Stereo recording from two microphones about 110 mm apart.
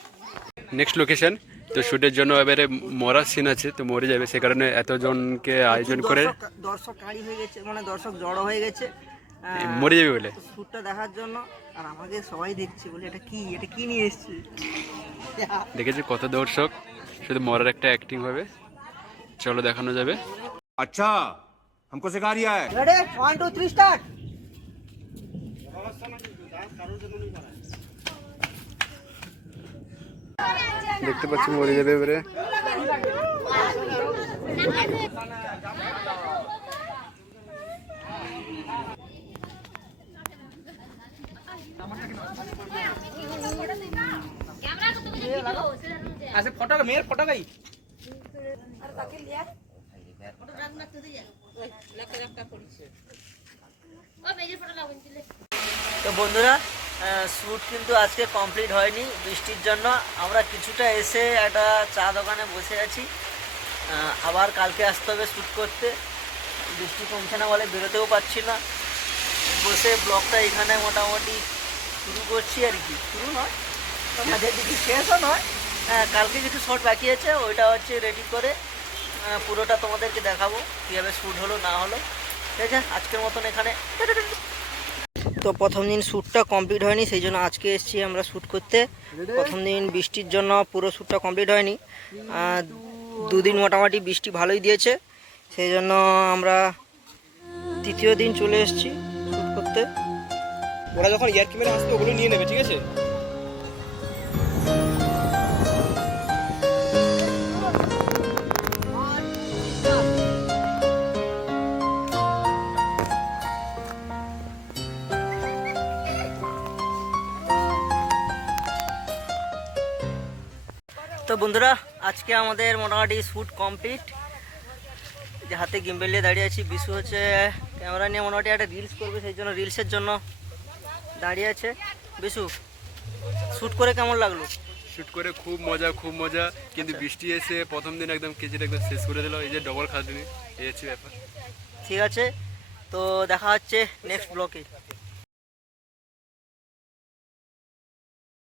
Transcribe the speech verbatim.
Next location তো শুটের জন্য এবারে মরার সিন আছে, তো মরে যাবে, সে কারণে এতজনকে আয়োজন করে দর্শক কাঁড়ি হয়ে গেছে, মানে দর্শক জড়ো হয়ে গেছে মরে যাবে বলে শুটটা দেখার জন্য। আর আমাকে সবাই দেখছে বলে এটা কি এটা কি নিয়ে এসেছি, দেখেছি কত দর্শক, শুধু মরার একটা অ্যাক্টিং হবে। চলো দেখানো যাবে। আচ্ছা हमको सिखा रिया है। Ready one two three start. দেখতে পাচ্ছি মরে যাবে এবারে। আচ্ছা ফটো মেয়ের ফটো গাই আর বাকি লিয়া ফটো রাত না তো দিয়া ওই লেখা রাখটা পড়ছে ও বেজে ফটো লাগাই দিলে। তো বন্ধুরা শ্যুট কিন্তু আজকে কমপ্লিট হয়নি বৃষ্টির জন্য। আমরা কিছুটা এসে একটা চা দোকানে বসে আছি, আবার কালকে আসতে হবে শ্যুট করতে। বৃষ্টি কমছে না বলে বেরোতেও পারছি না, বসে ব্লগটা এখানে মোটামুটি শুরু করছি আর কি। শুরু নয় মাঝের দিকে শেষও নয়, কালকে কিছু শর্ট বাকি আছে, ওইটা হচ্ছে রেডি করে পুরোটা তোমাদেরকে দেখাবো কীভাবে শ্যুট হলো না হলো। ঠিক আছে, আজকের মতন এখানে। তো প্রথম দিন শ্যুটটা কমপ্লিট হয়নি, সেই জন্য আজকে এসেছি আমরা শ্যুট করতে। প্রথম দিন বৃষ্টির জন্য পুরো শ্যুটটা কমপ্লিট হয়নি, দুদিন মোটামুটি বৃষ্টি ভালোই দিয়েছে, সেই জন্য আমরা তৃতীয় দিন চলে এসেছি শ্যুট করতে। ওরা যখন এয়ার ক্যামেরা আসবে ওগুলো নিয়ে নেবে, ঠিক আছে? তো বন্ধুরা আজকে আমাদের মোটামুটি শ্যুট কমপ্লিট। যে হাতে গিম্বেল নিয়ে দাঁড়িয়ে আছি, বিশু হচ্ছে ক্যামেরা নিয়ে মোটামুটি একটা রিলস করবে, সেই জন্য রিলসের জন্য দাঁড়িয়ে আছে। বিশু শ্যুট করে কেমন লাগলো? শ্যুট করে খুব মজা খুব মজা, কিন্তু বৃষ্টি এসে প্রথম দিন একদম কেজিটা একদম শেষ করে দিল, এই যে ডবল খাটনি, এই হচ্ছে ব্যাপার। ঠিক আছে, তো দেখা হচ্ছে নেক্সট ব্লগে।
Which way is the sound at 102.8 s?
Centre (ahead or behind).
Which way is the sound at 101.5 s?
Centre (ahead or behind).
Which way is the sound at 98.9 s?
Centre (ahead or behind).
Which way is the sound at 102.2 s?
90° left.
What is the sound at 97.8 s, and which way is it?
Speech, 10° left (ahead or behind).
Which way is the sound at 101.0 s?
90° left.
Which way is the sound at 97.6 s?
Centre (ahead or behind).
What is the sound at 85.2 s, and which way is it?
Speech, centre (ahead or behind).